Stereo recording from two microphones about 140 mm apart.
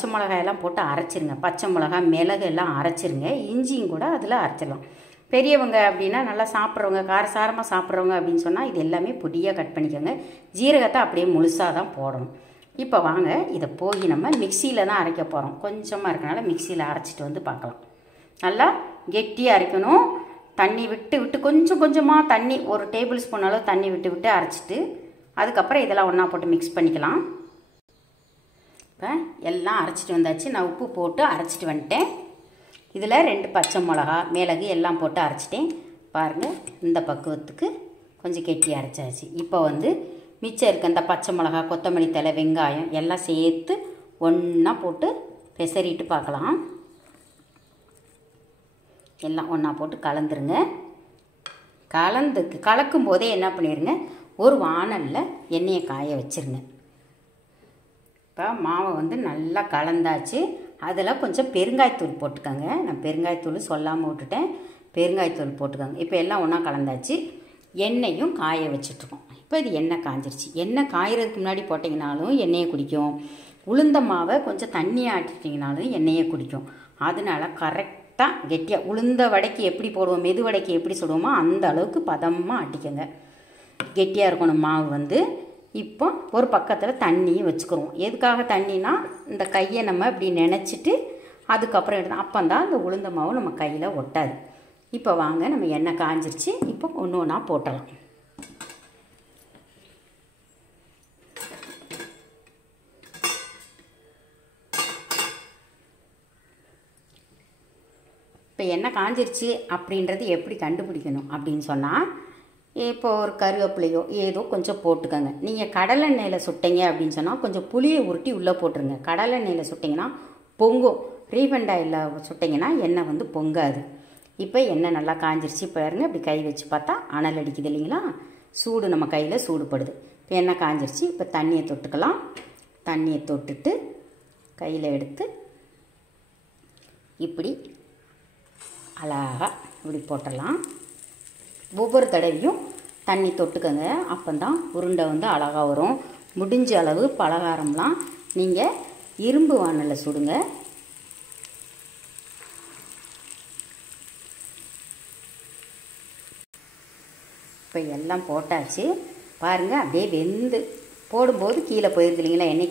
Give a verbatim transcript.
பச்சை மிளகாயெல்லாம் போட்டு அரைச்சிருங்க. பச்சை மிளகாய் மிளகு எல்லாம் அரைச்சிருங்க. இஞ்சியும் கூட அதில் அரைச்சிடலாம். பெரியவங்க அப்படின்னா நல்லா சாப்பிட்றவங்க, காரசாரமாக சாப்பிட்றவங்க அப்படின்னு சொன்னால் இது எல்லாமே பொடியாக கட் பண்ணிக்கோங்க. ஜீரகத்தை அப்படியே முழுசாக தான் போடணும். இப்போ வாங்க இதை போய் நம்ம மிக்சியில் தான் அரைக்க போகிறோம். கொஞ்சமாக இருக்கனால மிக்சியில் அரைச்சிட்டு வந்து பார்க்கலாம். நல்லா கெட்டியாக அரைக்கணும். தண்ணி விட்டு விட்டு கொஞ்சம் கொஞ்சமாக தண்ணி, ஒரு டேபிள் ஸ்பூன் அளவு தண்ணி விட்டு விட்டு அரைச்சிட்டு அதுக்கப்புறம் இதெல்லாம் ஒன்றா போட்டு மிக்ஸ் பண்ணிக்கலாம். இப்போ எல்லாம் அரைச்சிட்டு வந்தாச்சு. நான் உப்பு போட்டு அரைச்சிட்டு வந்துட்டேன். இதில் ரெண்டு பச்சை மிளகா மிளகு எல்லாம் போட்டு அரைச்சிட்டேன். பாருங்கள், இந்த பக்குவத்துக்கு கொஞ்சம் கெட்டி அரைச்சாச்சு. இப்போ வந்து மிச்சம் இருக்க இந்த பச்சை மிளகா, கொத்தமல்லி தழை, வெங்காயம் எல்லாம் சேர்த்து ஒன்றா போட்டு பெசரிட்டு பார்க்கலாம். எல்லாம் ஒன்றா போட்டு கலந்துருங்க. கலந்து கலக்கும் போதே என்ன பண்ணிடுங்க, ஒரு வாணலில் எண்ணெயை காய வச்சுருங்க. இப்போ மாவை வந்து நல்லா கலந்தாச்சு. அதில் கொஞ்சம் பெருங்காயத்தூள் போட்டுக்கோங்க. நான் பெருங்காயத்தூள் சொல்லாமல் விட்டுட்டேன். பெருங்காயத்தூள் போட்டுக்கோங்க. இப்போ எல்லாம் ஒன்றா கலந்தாச்சு. எண்ணெயும் காய வச்சுட்ருக்கோம். இப்போ இது எண்ணெய் காஞ்சிருச்சு. எண்ணெய் காய்கிறதுக்கு முன்னாடி போட்டிங்கனாலும் எண்ணெயை குடிக்கும். உளுந்த மாவை கொஞ்சம் தண்ணி ஆட்டிட்டிங்கனாலும் எண்ணெயை குடிக்கும். அதனால கரெக்டாக கெட்டியாக உளுந்த வடைக்கு எப்படி போடுவோம், மெது வடைக்கு எப்படி சுடுவோமோ அந்த அளவுக்கு பதமாக ஆட்டிக்கோங்க. கெட்டியாக இருக்கணும் மாவு வந்து. இப்போ ஒரு பக்கத்தில் தண்ணியும் வச்சுக்கிறோம். எதுக்காக தண்ணினா, இந்த கையை நம்ம இப்படி நினச்சிட்டு அதுக்கப்புறம் எடுத்து அப்போ தான் இந்த உளுந்த மாவு நம்ம கையில் ஒட்டாது. இப்போ வாங்க, நம்ம எண்ணெய் காஞ்சிருச்சு. இப்போ ஒன்று ஒன்றா போட்டலாம். இப்போ எண்ணெய் காஞ்சிருச்சு அப்படின்றது எப்படி கண்டுபிடிக்கணும் அப்படின்னு சொன்னால், இப்போ ஒரு கருவேப்பிலையோ ஏதோ கொஞ்சம் போட்டுக்கோங்க. நீங்கள் கடலை எண்ணெயில் சுட்டிங்க அப்படின்னு சொன்னால் கொஞ்சம் புளியை உருட்டி உள்ளே போட்டுருங்க. கடலை எண்ணெயில் சுட்டிங்கன்னா பொங்கும். ரீஃபைண்ட் ஆயிலில் சுட்டிங்கன்னா எண்ணெய் வந்து பொங்காது. இப்போ எண்ணெய் நல்லா காஞ்சிருச்சு. பாருங்க, இப்படி கை வச்சு பார்த்தா அனல் அடிக்குது இல்லைங்களா, சூடு நம்ம கையில் சூடுபடுது. இப்போ எண்ணெய் காஞ்சிருச்சு. இப்போ தண்ணியை தொட்டுக்கலாம். தண்ணியை தொட்டுட்டு கையில் எடுத்து இப்படி அழகாக இப்படி போட்டுடலாம். ஒவ்வொரு தடவையும் தண்ணி தொட்டுக்கோங்க. அப்போ தான் உருண்டை வந்து அழகாக வரும். முடிஞ்ச அளவு பலகாரம்லாம் நீங்கள் இரும்பு வாணலில் சுடுங்க. இப்போ எல்லாம் போட்டாச்சு. பாருங்கள், அப்படியே வெந்து போடும்போது கீழே போயிருது இல்லைங்களா, எண்ணெய்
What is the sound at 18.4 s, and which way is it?
A woman's voice, 5° right (ahead or behind).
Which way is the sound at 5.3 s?
10° right (ahead or behind).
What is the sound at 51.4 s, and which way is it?
Dishes, 10° right (ahead or behind).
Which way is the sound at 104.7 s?
30° right (ahead or behind).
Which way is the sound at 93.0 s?
15° right (ahead or behind).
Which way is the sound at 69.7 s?
10° right (ahead or behind).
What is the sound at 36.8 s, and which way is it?
A woman's voice, 5° right (ahead or behind).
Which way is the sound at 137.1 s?
10° right (ahead or behind).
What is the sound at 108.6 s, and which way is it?
Speech, 5° right (ahead or behind).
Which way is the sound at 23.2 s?
Centre (ahead or behind).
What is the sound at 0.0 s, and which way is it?
A woman's voice, 10° right (ahead or behind).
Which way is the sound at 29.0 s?
5° right (ahead or behind).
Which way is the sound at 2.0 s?
5° right (ahead or behind).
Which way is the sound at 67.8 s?
5° left (ahead or behind).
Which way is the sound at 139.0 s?
10° right (ahead or behind).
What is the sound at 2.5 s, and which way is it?
A woman's voice, 15° right (ahead or behind).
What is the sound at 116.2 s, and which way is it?
A woman's voice, 10° right (ahead or behind).